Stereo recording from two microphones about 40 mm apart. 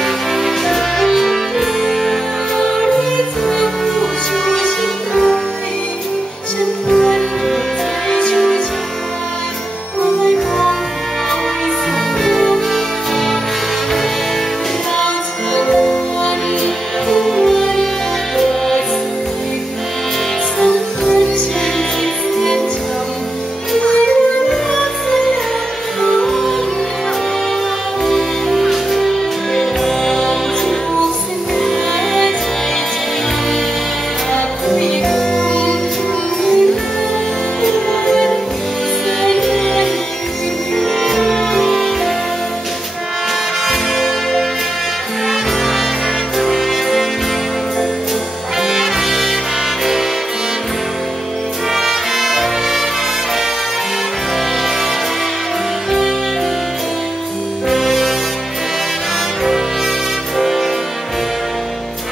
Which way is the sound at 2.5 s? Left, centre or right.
Centre.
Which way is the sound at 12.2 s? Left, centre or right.
Centre.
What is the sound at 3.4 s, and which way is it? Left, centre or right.
Music, centre.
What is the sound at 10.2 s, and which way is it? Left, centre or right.
Music, centre.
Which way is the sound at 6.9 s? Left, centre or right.
Centre.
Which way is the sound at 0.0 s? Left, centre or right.
Centre.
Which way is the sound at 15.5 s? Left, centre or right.
Centre.